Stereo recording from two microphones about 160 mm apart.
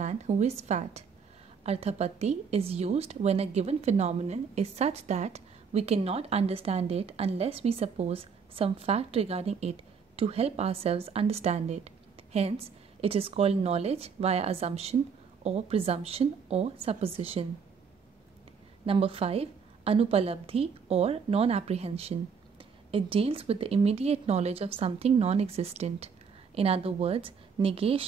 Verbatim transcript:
man who is fat. Arthapatti is used when a given phenomenon is such that we cannot understand it unless we suppose some fact regarding it to help ourselves understand it. Hence, it is called knowledge via assumption or presumption or supposition. Number five. Anupalabdhi or non-apprehension. It deals with the immediate knowledge of something non-existent. In other words, negation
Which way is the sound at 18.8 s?
35° right (ahead or behind).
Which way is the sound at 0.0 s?
45° right (ahead or behind).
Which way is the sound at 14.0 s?
40° right (ahead or behind).